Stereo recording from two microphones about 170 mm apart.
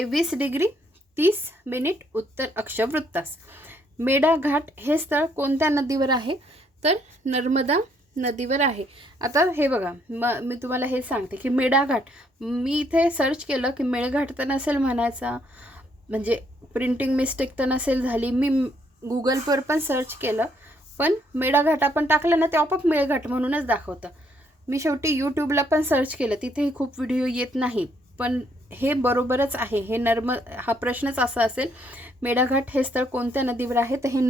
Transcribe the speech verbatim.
वीस डिग्री तीस मिनिट उत्तर अक्षवृत्तास. मेढाघाट हे स्थळ कोणत्या नदीवर आहे तर नर्मदा नदीवर आहे. आता हे बघा म मी तुम्हाला हे सांगते की मेढाघाट, मी इथे सर्च केलं की मेळघाट तर नसेल म्हणायचा, म्हणजे प्रिंटिंग मिस्टेक तर नसेल झाली. मी गुगलवर पण सर्च केलं पण मेढाघाट आपण टाकलं ना ते आपोआप मेळघाट म्हणूनच दाखवतं. मी शेवटी यूट्यूबला पण सर्च केलं, तिथेही खूप व्हिडिओ येत नाही, पण हे बरोबरच आहे. हे नर्म हा प्रश्नच असा असेल, मेढाघाट हे स्थळ कोणत्या नदीवर आहे तर हे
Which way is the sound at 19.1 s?
20° right (ahead or behind).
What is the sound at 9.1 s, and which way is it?
A woman's voice, 20° right (ahead or behind).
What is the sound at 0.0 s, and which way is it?
A woman's voice, centre (ahead or behind).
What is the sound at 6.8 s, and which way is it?
A woman's voice, 40° right (ahead or behind).